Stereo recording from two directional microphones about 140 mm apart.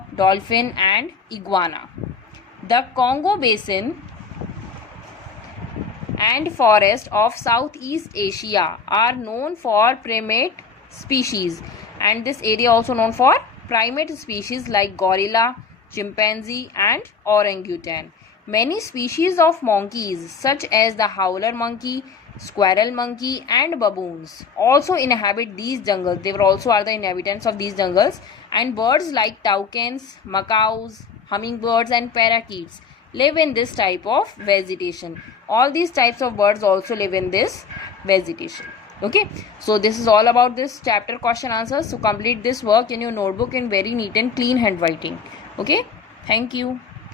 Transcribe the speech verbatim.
dolphin and iguana. The Congo Basin and forest of Southeast Asia are known for primate species, and this area also known for primate species like gorilla, chimpanzee and orangutan. Many species of monkeys such as the howler monkey, squirrel monkey and baboons also inhabit these jungles. They also are the inhabitants of these jungles. And birds like toucans, macaws, hummingbirds and parakeets live in this type of vegetation. All these types of birds also live in this vegetation. Okay, so this is all about this chapter question answers. So complete this work in your notebook in very neat and clean handwriting. Okay, thank you.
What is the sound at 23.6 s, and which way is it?
A woman's voice, 25° left (ahead or behind).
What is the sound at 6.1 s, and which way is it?
A woman's voice, 25° left (ahead or behind).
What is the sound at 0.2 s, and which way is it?
A woman's voice, 30° left (ahead or behind).